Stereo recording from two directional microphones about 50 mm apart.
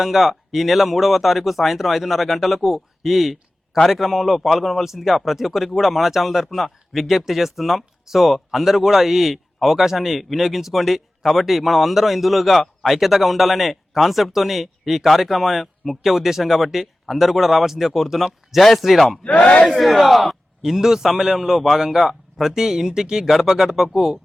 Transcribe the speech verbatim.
ఈ నెల మూడవ తారీఖు సాయంత్రం ఐదున్నర గంటలకు ఈ కార్యక్రమంలో పాల్గొనవలసిందిగా ప్రతి ఒక్కరికి కూడా మన ఛానల్ తరపున విజ్ఞప్తి చేస్తున్నాం. సో అందరూ కూడా ఈ అవకాశాన్ని వినియోగించుకోండి. కాబట్టి మనం అందరం హిందువులుగా ఐక్యతగా ఉండాలనే కాన్సెప్ట్తోని ఈ కార్యక్రమం ముఖ్య ఉద్దేశం కాబట్టి అందరూ కూడా రావాల్సిందిగా కోరుతున్నాం. జై శ్రీరామ్. హిందూ సమ్మేళనంలో భాగంగా ప్రతి ఇంటికి గడప గడపకు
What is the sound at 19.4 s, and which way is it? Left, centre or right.
Battle cry, centre.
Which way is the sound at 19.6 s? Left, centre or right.
Centre.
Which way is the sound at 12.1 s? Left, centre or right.
Centre.